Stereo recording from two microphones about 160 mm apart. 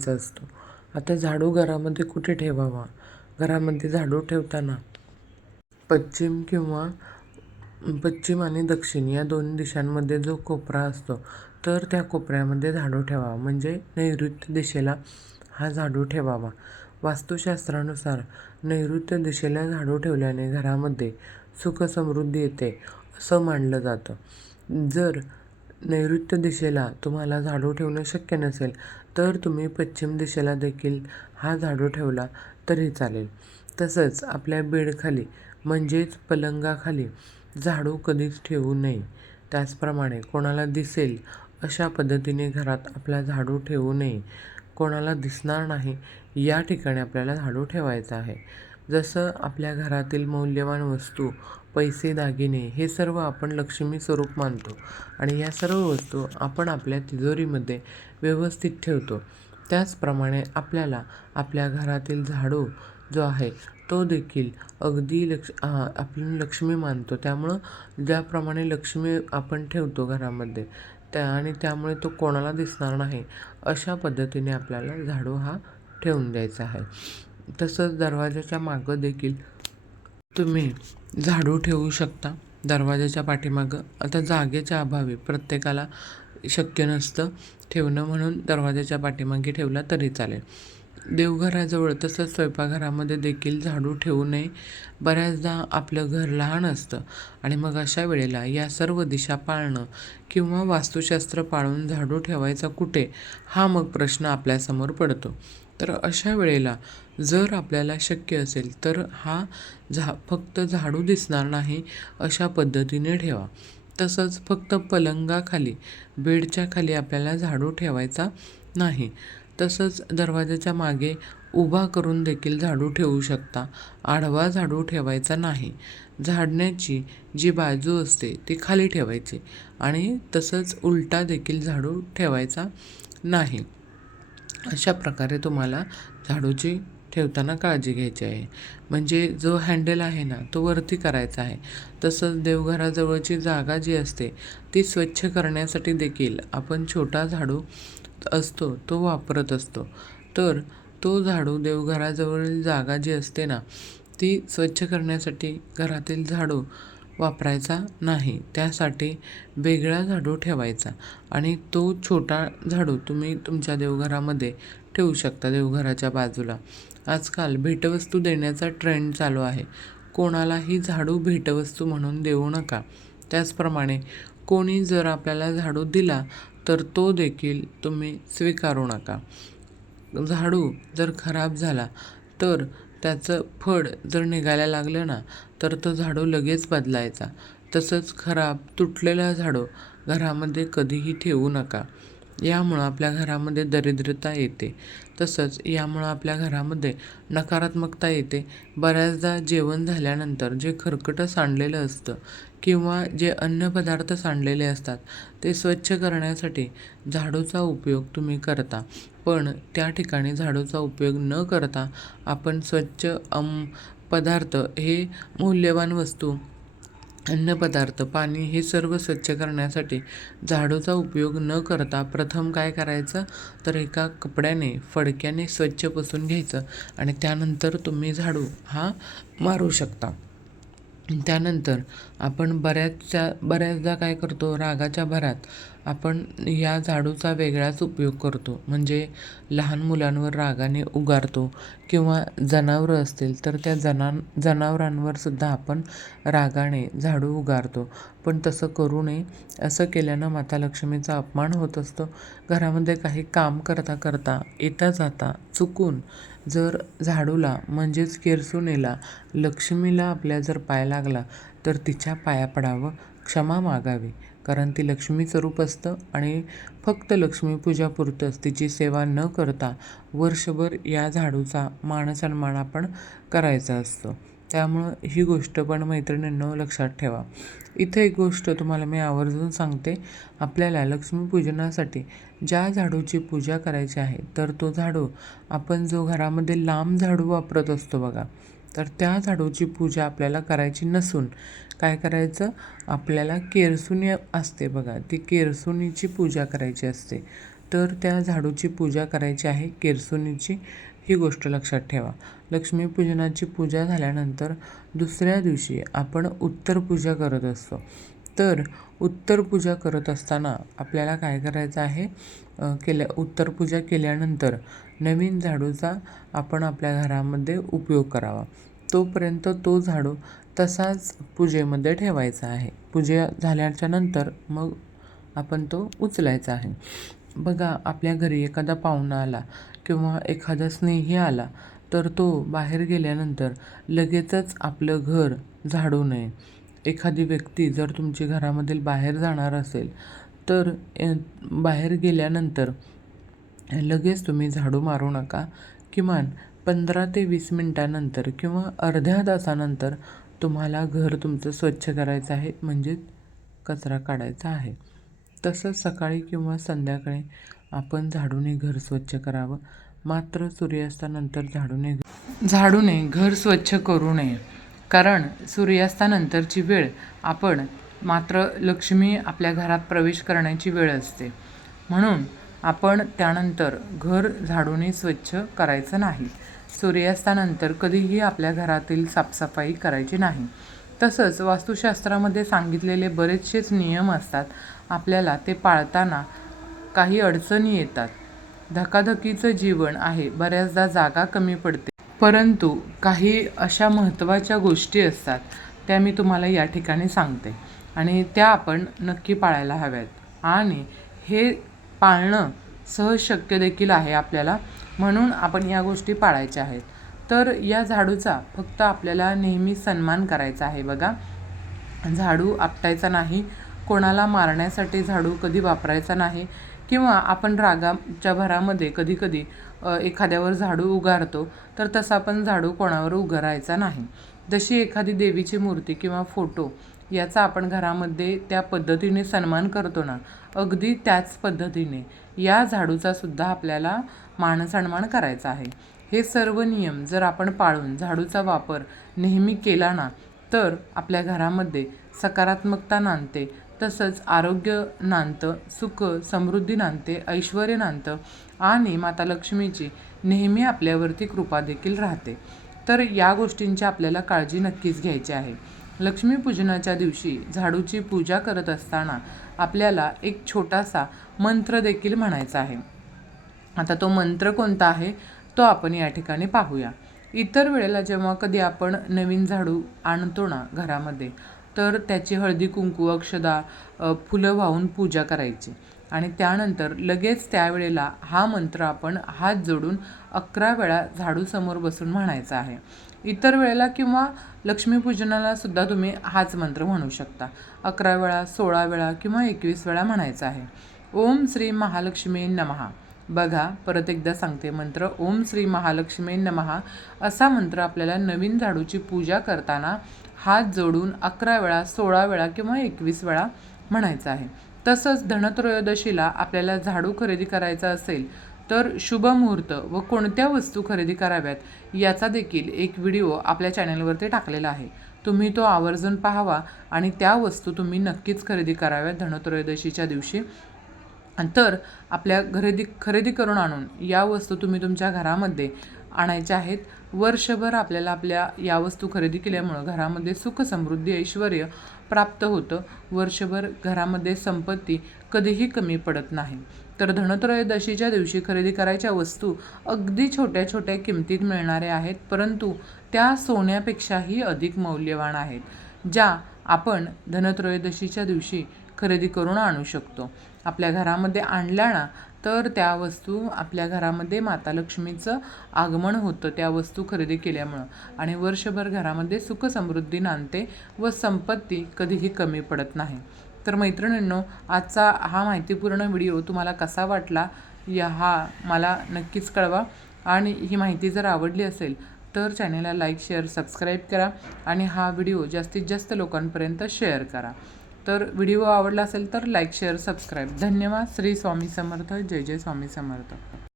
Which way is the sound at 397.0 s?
10° right (ahead or behind).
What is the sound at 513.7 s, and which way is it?
A woman's voice, 10° right (ahead or behind).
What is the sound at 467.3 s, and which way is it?
Speech, 10° right (ahead or behind).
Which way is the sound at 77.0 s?
5° right (ahead or behind).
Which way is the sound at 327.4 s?
15° right (ahead or behind).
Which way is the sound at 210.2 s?
15° right (ahead or behind).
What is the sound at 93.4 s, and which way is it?
Speech, 10° right (ahead or behind).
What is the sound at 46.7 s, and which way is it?
Speech, 15° right (ahead or behind).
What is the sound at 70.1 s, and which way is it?
Speech, 15° right (ahead or behind).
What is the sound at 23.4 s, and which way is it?
Speech, 15° right (ahead or behind).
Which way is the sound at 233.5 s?
10° right (ahead or behind).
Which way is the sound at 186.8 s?
15° right (ahead or behind).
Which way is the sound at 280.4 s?
25° right (ahead or behind).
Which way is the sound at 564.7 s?
15° right (ahead or behind).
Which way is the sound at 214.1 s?
15° right (ahead or behind).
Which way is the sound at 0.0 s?
15° right (ahead or behind).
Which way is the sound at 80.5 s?
10° right (ahead or behind).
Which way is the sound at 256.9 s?
20° right (ahead or behind).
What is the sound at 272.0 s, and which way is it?
Speech, 25° right (ahead or behind).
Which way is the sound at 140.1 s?
20° right (ahead or behind).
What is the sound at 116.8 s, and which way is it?
Speech, 20° right (ahead or behind).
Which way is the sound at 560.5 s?
10° right (ahead or behind).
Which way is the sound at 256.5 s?
20° right (ahead or behind).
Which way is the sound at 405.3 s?
20° right (ahead or behind).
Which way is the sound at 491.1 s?
10° right (ahead or behind).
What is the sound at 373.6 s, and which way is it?
Speech, 10° right (ahead or behind).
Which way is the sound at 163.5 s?
10° right (ahead or behind).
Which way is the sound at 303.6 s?
25° right (ahead or behind).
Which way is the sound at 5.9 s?
20° right (ahead or behind).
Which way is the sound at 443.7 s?
10° right (ahead or behind).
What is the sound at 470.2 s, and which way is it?
Speech, centre (ahead or behind).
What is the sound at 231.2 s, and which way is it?
Speech, 15° right (ahead or behind).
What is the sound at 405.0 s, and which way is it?
Speech, 5° right (ahead or behind).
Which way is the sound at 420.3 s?
15° right (ahead or behind).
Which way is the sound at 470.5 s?
15° right (ahead or behind).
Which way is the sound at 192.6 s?
5° right (ahead or behind).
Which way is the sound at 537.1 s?
15° right (ahead or behind).